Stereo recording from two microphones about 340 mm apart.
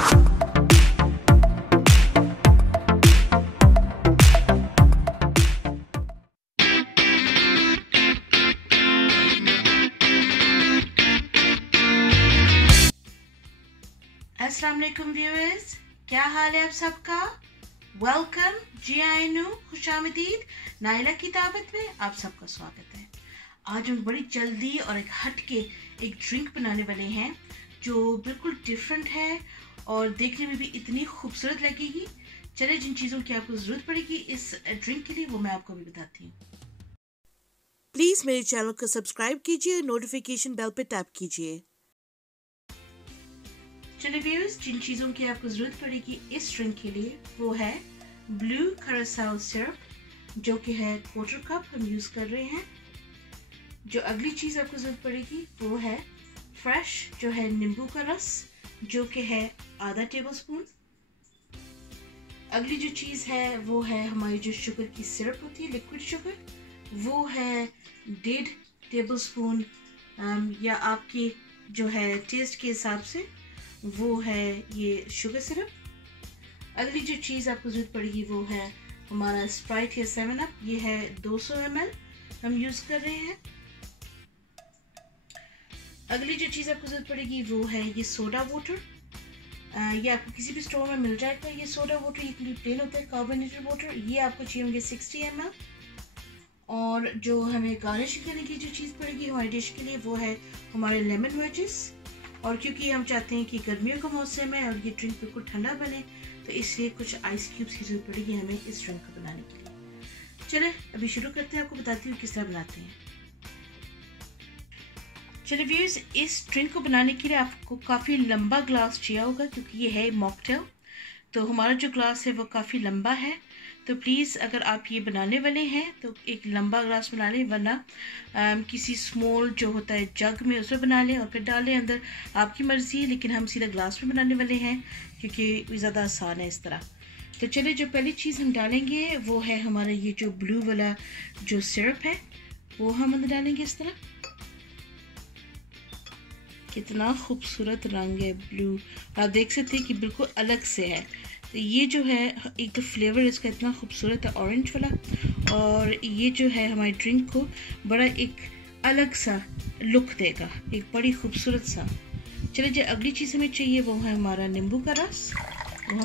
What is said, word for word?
अस्सलाम वालेकुम व्यूअर्स, क्या हाल है आप सबका। Welcome ji I know खुशामदीद Naila की दावत में आप सबका स्वागत है। आज हम बड़ी जल्दी और एक हटके एक ड्रिंक बनाने वाले हैं जो बिल्कुल डिफरेंट है और देखने में भी इतनी खूबसूरत लगेगी। चले जिन चीज़ों की आपको ज़रूरत पड़ेगी इस ड्रिंक के लिए वो मैं आपको भी बताती हूँ। प्लीज़ मेरे चैनल को सब्सक्राइब कीजिए, नोटिफिकेशन बेल पे टैप कीजिए। चलिए व्यूअर्स, जिन चीज़ों की आपको ज़रूरत पड़ेगी इस ड्रिंक के लिए वो है ब्लू करसाओ सिरप जो कि है क्वार्टर कप हम यूज़ कर रहे हैं। जो अगली चीज़ आपको ज़रूरत पड़ेगी वो है फ्रेश जो है नींबू का रस जो कि है आधा टेबलस्पून। अगली जो चीज़ है वो है हमारी जो शुगर की सिरप होती है, लिक्विड शुगर, वो है डेढ़ टेबलस्पून या आपकी जो है टेस्ट के हिसाब से वो है ये शुगर सिरप। अगली जो चीज़ आपको ज़रूरत पड़ेगी वो है हमारा स्प्राइट या सेवन अप, ये है दो सौ एम एल हम यूज़ कर रहे हैं। अगली जो चीज़ आपको ज़रूरत पड़ेगी वो है ये सोडा वाटर, ये आपको किसी भी स्टोर में मिल जाएगा। ये सोडा वाटर ये प्लेन होता है कार्बोनेटेड वाटर, ये आपको चाहिए होंगे सिक्सटी एम एल। और जो हमें गार्निश करने की जो चीज़ पड़ेगी हमारी डिश के लिए वो है हमारे लेमन वेजेस। और क्योंकि हम चाहते हैं कि गर्मियों का मौसम है और ये ड्रिंक बिल्कुल ठंडा बने तो इसलिए कुछ आइस क्यूब्स की जरूरत पड़ेगी हमें इस ड्रिंक को बनाने के लिए। चले अभी शुरू करते हैं, आपको बताती हूँ किस तरह बनाते हैं। चलिए व्यूअर्स, इस ड्रिंक को बनाने के लिए आपको काफ़ी लंबा ग्लास चाहिए होगा क्योंकि ये है मॉकटेल, तो हमारा जो ग्लास है वो काफ़ी लंबा है। तो प्लीज़ अगर आप ये बनाने वाले हैं तो एक लंबा ग्लास बना लें, वरना किसी स्मॉल जो होता है जग में उसमें बना लें और फिर डालें अंदर, आपकी मर्ज़ी है। लेकिन हम सीधा ग्लास में बनाने वाले हैं क्योंकि ज़्यादा आसान है इस तरह। तो चलिए जो पहली चीज़ हम डालेंगे वो है हमारा ये जो ब्लू वाला जो सिरप है वो हम अंदर डालेंगे इस तरह। कितना खूबसूरत रंग है ब्लू, आप देख सकते हैं कि बिल्कुल अलग से है। तो ये जो है एक तो फ्लेवर इसका इतना खूबसूरत है ऑरेंज वाला, और ये जो है हमारी ड्रिंक को बड़ा एक अलग सा लुक देगा, एक बड़ी खूबसूरत सा। चलिए जो अगली चीज़ हमें चाहिए वो है हमारा नींबू का रस।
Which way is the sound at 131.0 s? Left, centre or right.
Left.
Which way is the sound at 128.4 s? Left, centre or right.
Left.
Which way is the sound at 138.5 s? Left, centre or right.
Left.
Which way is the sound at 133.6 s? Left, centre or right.
Left.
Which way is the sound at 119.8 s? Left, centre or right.
Left.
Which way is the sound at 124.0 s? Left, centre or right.
Left.